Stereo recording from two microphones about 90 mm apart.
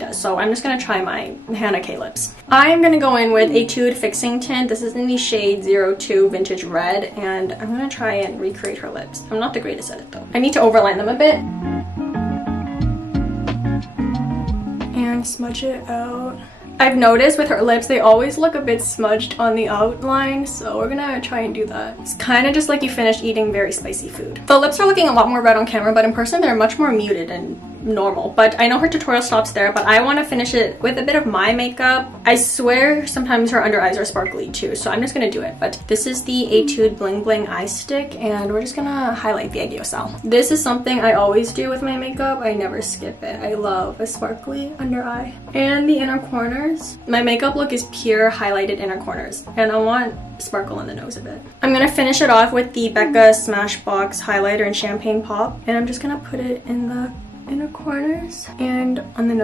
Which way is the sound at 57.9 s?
20° left (ahead or behind).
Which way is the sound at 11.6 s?
Centre (ahead or behind).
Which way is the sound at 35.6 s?
Centre (ahead or behind).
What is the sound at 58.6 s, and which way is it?
Speech, 5° right (ahead or behind).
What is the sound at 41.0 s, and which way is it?
Speech, 15° right (ahead or behind).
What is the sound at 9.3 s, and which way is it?
Speech, 5° right (ahead or behind).